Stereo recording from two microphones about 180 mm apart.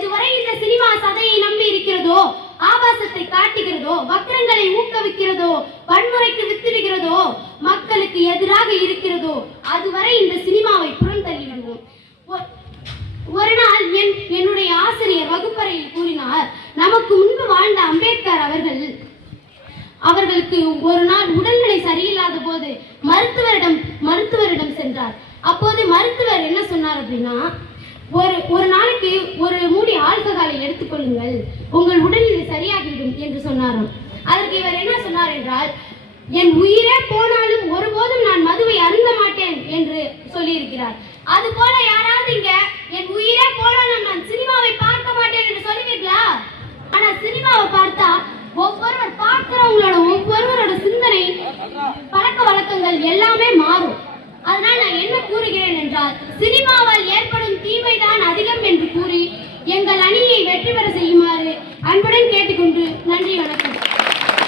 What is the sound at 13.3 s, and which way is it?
A child's voice, 20° left (ahead or behind).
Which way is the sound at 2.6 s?
20° left (ahead or behind).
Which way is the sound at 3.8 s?
20° left (ahead or behind).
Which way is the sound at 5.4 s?
20° left (ahead or behind).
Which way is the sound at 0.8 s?
20° left (ahead or behind).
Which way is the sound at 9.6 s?
20° left (ahead or behind).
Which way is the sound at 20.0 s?
20° left (ahead or behind).